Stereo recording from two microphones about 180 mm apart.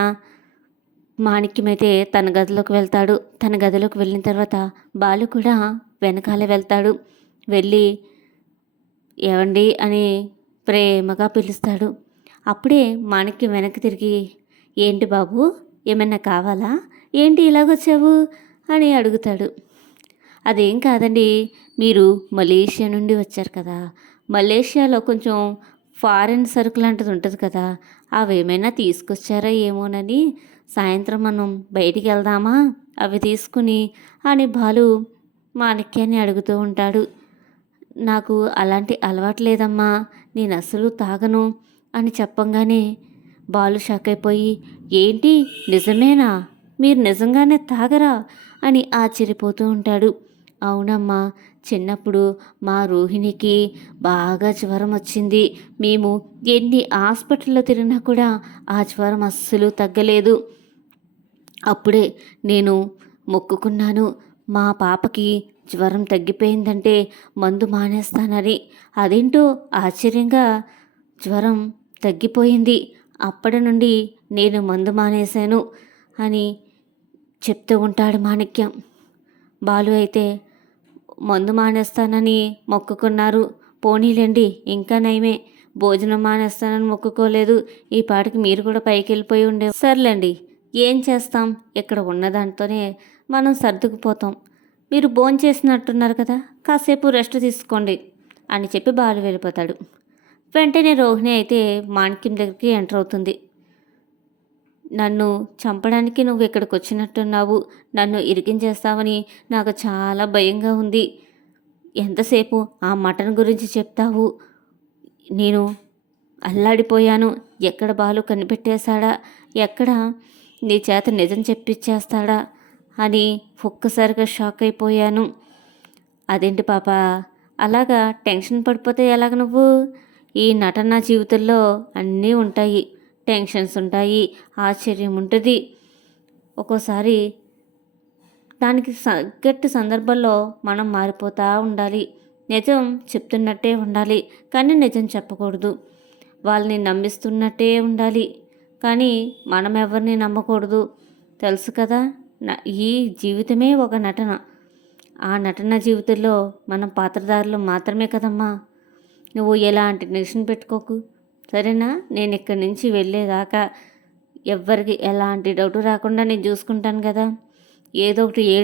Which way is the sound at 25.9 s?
60° right (ahead or behind).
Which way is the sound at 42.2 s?
55° right (ahead or behind).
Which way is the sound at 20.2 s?
55° right (ahead or behind).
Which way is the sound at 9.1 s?
55° right (ahead or behind).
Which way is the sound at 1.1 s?
55° right (ahead or behind).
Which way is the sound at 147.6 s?
50° right (ahead or behind).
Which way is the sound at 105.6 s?
50° right (ahead or behind).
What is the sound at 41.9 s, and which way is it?
Speech, 55° right (ahead or behind).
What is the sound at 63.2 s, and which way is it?
A woman's voice, 50° right (ahead or behind).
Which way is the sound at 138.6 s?
50° right (ahead or behind).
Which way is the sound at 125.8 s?
55° right (ahead or behind).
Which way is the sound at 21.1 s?
55° right (ahead or behind).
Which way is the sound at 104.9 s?
50° right (ahead or behind).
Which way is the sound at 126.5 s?
55° right (ahead or behind).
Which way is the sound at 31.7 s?
60° right (ahead or behind).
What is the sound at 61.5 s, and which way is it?
A woman's voice, 55° right (ahead or behind).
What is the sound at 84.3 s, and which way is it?
A woman's voice, 55° right (ahead or behind).